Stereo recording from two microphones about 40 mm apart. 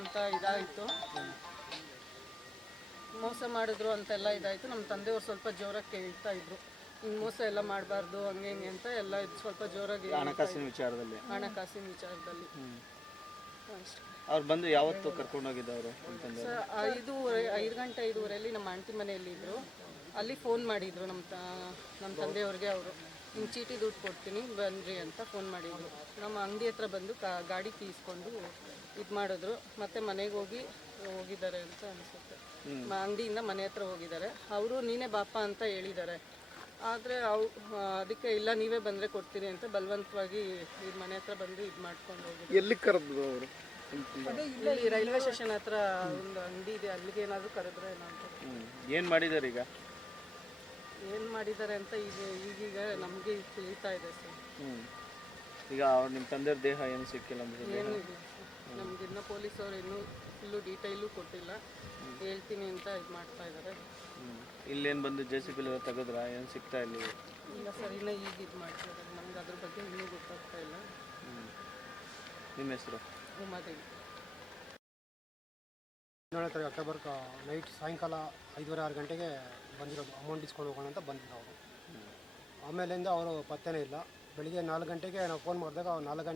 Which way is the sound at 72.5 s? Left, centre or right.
Centre.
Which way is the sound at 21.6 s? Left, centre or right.
Centre.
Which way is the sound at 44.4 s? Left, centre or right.
Centre.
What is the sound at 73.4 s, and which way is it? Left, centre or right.
Speech, centre.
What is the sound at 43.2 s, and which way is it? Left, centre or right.
Rain, right.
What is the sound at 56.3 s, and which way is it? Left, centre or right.
Speech, left.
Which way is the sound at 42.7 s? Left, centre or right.
Right.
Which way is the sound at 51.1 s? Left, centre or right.
Centre.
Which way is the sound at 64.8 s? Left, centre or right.
Left.